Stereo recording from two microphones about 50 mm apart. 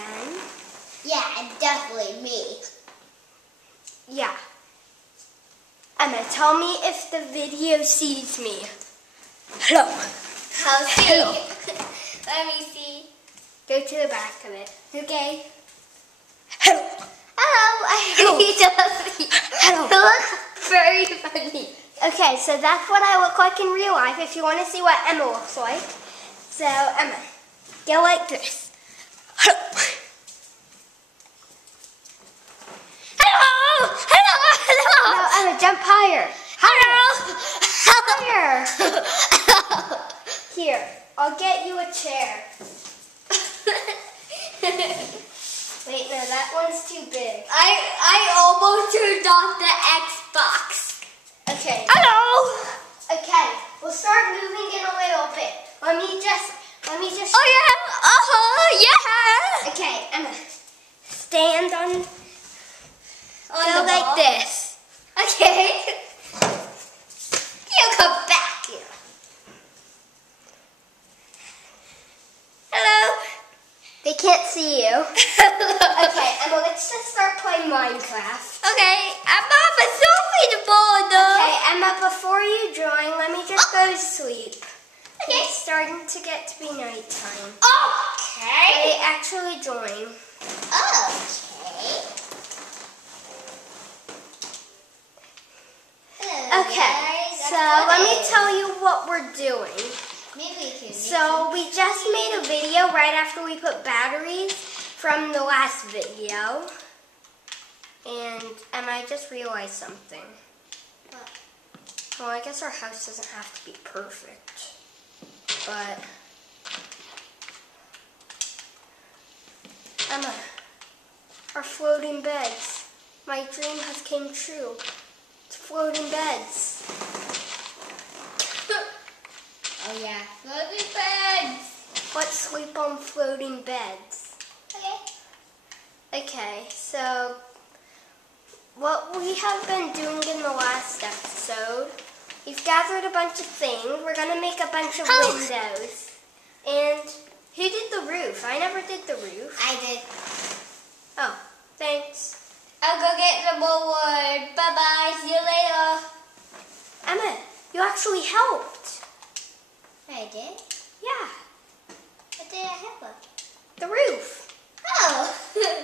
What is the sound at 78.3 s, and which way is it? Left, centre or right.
A woman's voice, centre.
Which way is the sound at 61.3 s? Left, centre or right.
Centre.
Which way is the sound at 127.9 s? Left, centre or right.
Centre.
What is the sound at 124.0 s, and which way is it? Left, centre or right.
A woman's voice, centre.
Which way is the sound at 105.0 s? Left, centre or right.
Centre.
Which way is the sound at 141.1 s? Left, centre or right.
Centre.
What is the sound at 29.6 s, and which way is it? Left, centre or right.
Hiccup, centre.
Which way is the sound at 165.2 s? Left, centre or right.
Centre.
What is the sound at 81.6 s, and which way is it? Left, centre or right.
A woman's voice, left.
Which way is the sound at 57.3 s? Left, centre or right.
Centre.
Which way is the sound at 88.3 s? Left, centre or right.
Right.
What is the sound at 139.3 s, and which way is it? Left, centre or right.
A child's voice, left.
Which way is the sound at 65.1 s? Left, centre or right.
Right.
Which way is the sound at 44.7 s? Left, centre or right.
Centre.